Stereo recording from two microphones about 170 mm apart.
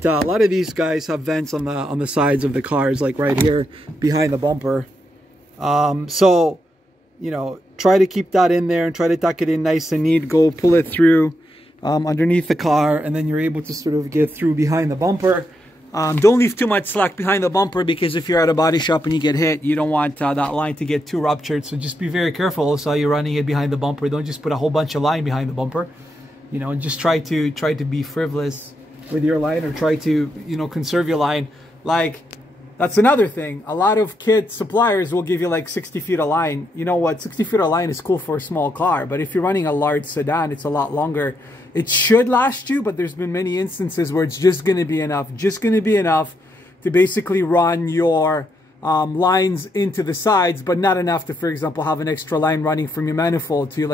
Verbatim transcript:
Uh, a lot of these guys have vents on the on the sides of the cars, like right here behind the bumper. Um, so, you know, try to keep that in there and try to tuck it in nice and neat. Go pull it through um, underneath the car, and then you're able to sort of get through behind the bumper. Um, don't leave too much slack behind the bumper, because if you're at a body shop and you get hit, you don't want uh, that line to get too ruptured. So just be very careful so you're running it behind the bumper. Don't just put a whole bunch of line behind the bumper. You know, and just try to try to be frivolous with your line, or try to, you know, conserve your line. Like, that's another thing. A lot of kit suppliers will give you like sixty feet of line. You know what? sixty feet of line is cool for a small car, but if you're running a large sedan, it's a lot longer. It should last you, but there's been many instances where it's just going to be enough, just going to be enough to basically run your um, lines into the sides, but not enough to, for example, have an extra line running from your manifold to like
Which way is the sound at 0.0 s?
5° right (ahead or behind).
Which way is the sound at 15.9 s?
20° left (ahead or behind).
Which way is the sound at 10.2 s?
20° left (ahead or behind).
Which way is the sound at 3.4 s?
30° right (ahead or behind).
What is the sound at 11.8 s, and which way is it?
A man's voice, 20° left (ahead or behind).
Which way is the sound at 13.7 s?
20° right (ahead or behind).